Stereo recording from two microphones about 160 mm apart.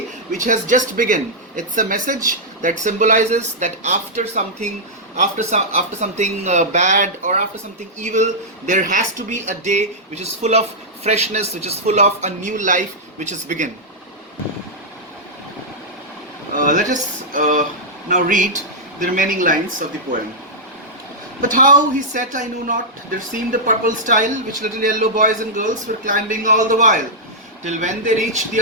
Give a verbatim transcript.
which has just begun. It's a message that symbolizes that after something, after some, after something uh, bad or after something evil, there has to be a day which is full of freshness, which is full of a new life which has begun. Uh, let us uh, now read the remaining lines of the poem. But how he sat I know not, there seemed a purple stile, which little yellow boys and girls were climbing all the while, till when they reached the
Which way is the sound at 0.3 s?
55° right (ahead or behind).